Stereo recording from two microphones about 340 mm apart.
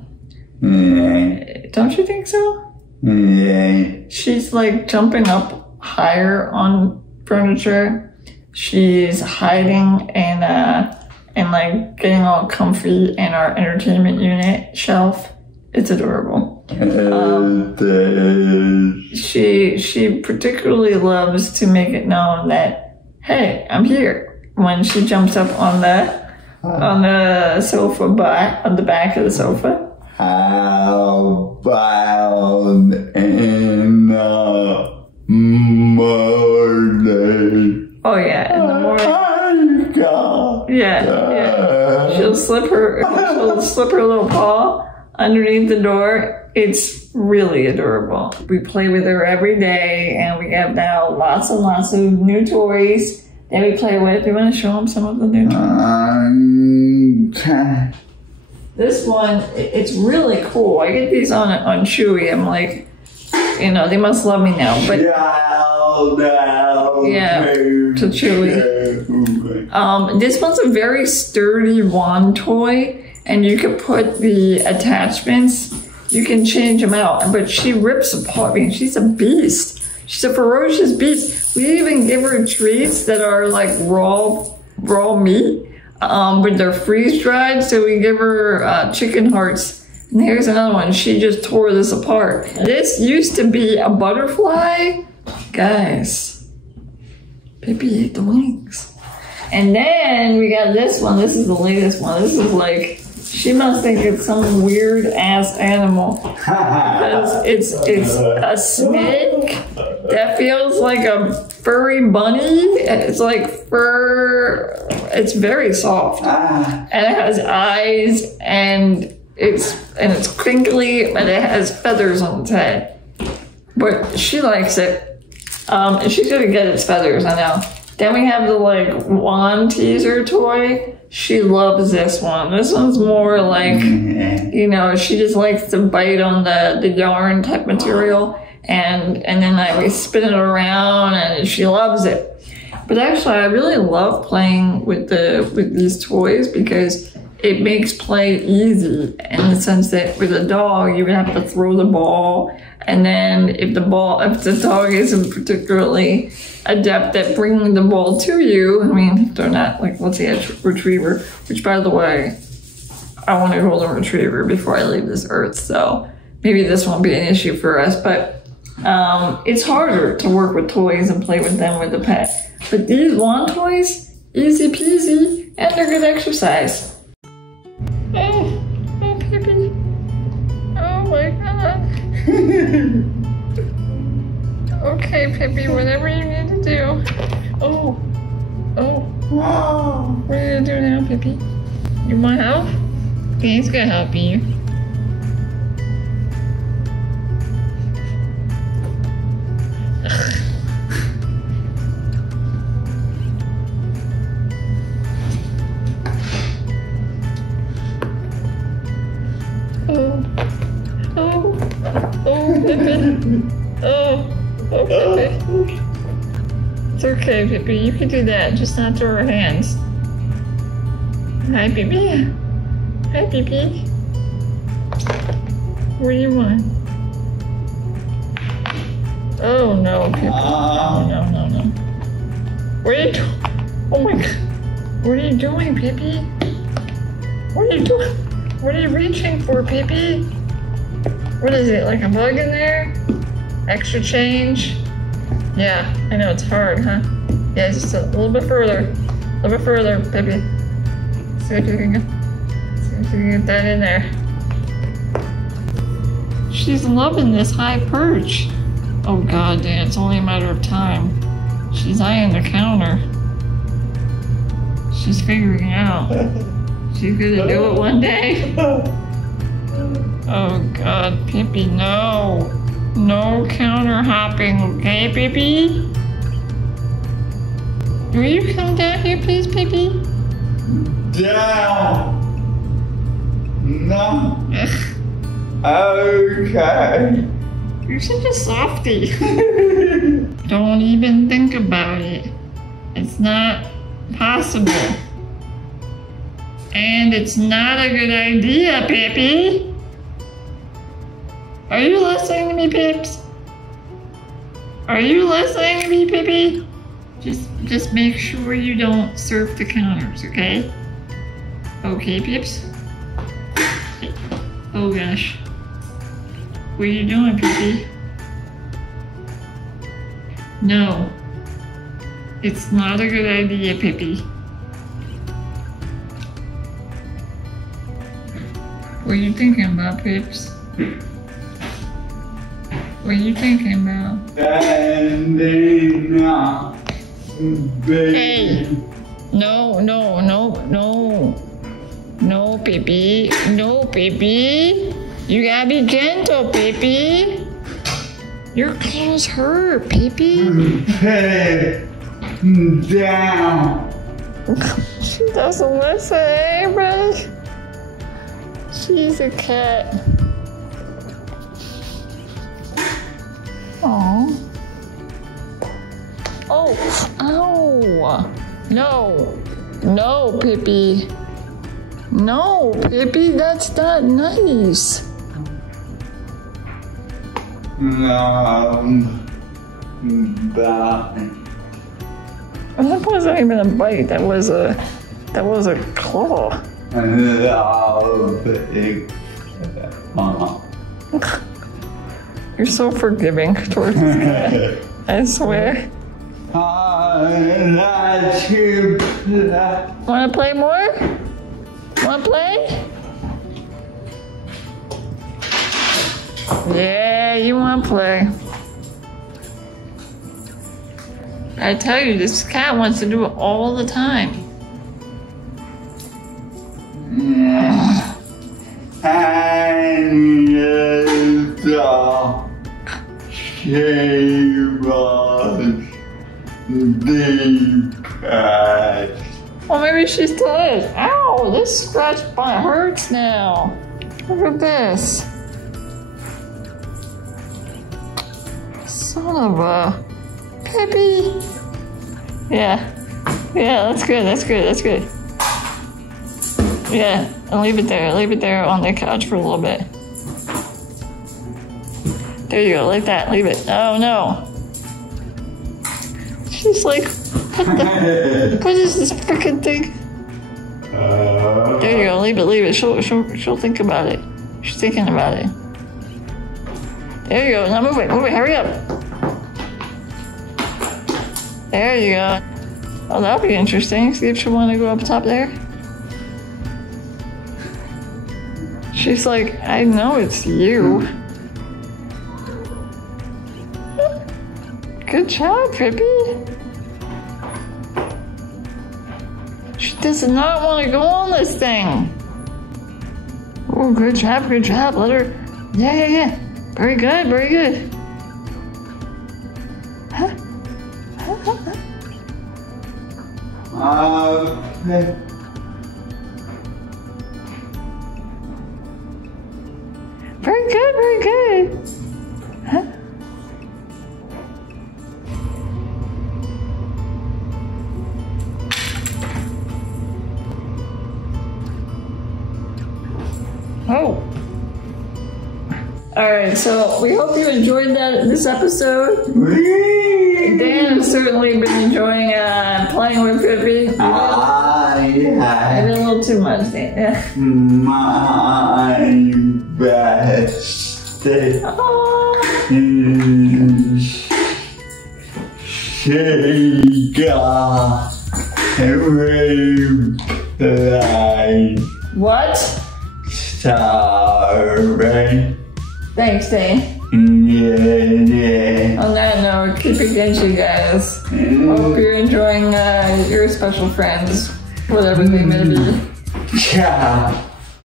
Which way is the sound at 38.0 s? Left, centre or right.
Centre.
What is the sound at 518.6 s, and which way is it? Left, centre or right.
Music, centre.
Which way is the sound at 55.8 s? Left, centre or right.
Centre.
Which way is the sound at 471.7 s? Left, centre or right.
Centre.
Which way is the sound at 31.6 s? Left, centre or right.
Centre.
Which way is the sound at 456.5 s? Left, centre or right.
Centre.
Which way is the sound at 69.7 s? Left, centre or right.
Centre.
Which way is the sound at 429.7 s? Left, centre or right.
Centre.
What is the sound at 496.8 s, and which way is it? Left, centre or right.
Music, centre.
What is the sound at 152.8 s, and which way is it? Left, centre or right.
Speech, centre.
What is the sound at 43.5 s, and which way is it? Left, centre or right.
Speech, centre.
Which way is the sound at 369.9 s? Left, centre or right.
Centre.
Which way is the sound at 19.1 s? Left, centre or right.
Centre.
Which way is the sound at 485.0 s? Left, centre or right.
Centre.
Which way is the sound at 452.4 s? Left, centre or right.
Centre.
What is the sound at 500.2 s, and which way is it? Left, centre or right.
Speech, centre.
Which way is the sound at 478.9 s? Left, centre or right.
Centre.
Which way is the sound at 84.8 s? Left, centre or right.
Centre.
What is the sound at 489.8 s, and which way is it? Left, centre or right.
Speech, centre.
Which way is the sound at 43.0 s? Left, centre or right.
Centre.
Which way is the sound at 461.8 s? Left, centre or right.
Centre.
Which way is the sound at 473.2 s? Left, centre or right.
Centre.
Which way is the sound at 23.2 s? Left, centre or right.
Centre.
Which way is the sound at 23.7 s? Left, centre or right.
Centre.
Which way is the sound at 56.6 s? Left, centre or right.
Centre.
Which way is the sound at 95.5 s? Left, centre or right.
Centre.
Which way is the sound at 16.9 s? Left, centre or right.
Centre.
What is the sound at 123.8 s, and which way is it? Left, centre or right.
Speech, centre.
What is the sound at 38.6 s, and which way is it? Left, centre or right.
Male singing, centre.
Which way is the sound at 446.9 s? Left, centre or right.
Centre.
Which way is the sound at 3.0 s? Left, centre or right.
Centre.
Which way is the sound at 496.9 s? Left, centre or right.
Centre.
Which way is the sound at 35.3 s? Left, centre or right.
Centre.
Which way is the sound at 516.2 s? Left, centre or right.
Centre.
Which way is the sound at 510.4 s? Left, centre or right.
Centre.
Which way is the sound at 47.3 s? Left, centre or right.
Centre.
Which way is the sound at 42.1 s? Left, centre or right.
Centre.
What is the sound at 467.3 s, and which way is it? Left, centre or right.
Speech, centre.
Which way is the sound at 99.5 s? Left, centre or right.
Centre.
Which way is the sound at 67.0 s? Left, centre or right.
Centre.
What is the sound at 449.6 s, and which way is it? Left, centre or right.
Speech, centre.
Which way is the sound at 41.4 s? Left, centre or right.
Centre.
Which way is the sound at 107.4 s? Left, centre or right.
Centre.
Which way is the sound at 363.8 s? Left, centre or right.
Right.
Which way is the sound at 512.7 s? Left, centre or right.
Centre.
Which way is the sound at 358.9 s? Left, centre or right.
Centre.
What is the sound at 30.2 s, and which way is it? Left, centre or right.
Mantra, centre.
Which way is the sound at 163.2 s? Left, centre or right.
Centre.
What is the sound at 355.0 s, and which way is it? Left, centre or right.
A woman's voice, centre.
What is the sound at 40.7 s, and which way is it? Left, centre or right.
Speech, centre.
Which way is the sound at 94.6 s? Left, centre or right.
Centre.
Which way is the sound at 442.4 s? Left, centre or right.
Centre.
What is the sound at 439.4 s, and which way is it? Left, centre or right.
Speech, centre.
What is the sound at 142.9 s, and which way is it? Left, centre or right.
Speech, centre.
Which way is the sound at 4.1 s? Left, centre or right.
Centre.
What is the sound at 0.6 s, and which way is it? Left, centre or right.
Grunt, centre.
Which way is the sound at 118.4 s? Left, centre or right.
Centre.